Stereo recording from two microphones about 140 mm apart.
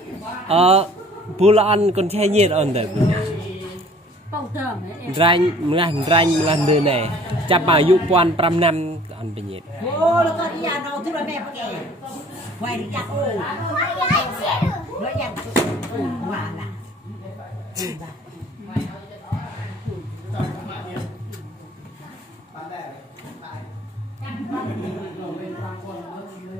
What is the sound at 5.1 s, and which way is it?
Speech, 40° right (ahead or behind).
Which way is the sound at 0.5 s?
45° right (ahead or behind).